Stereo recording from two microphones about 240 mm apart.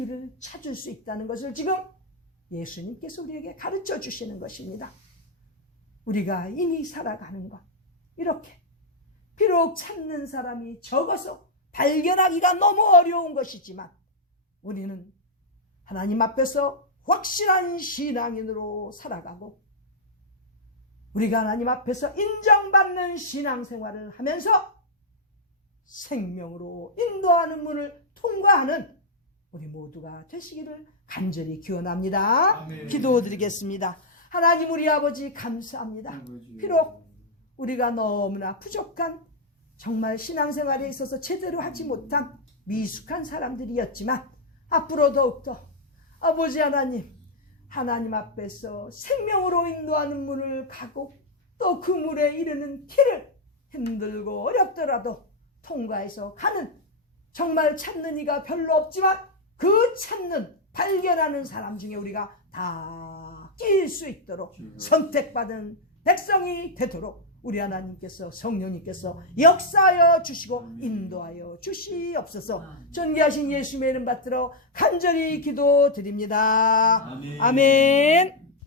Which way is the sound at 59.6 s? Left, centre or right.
Left.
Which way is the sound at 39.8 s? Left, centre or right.
Left.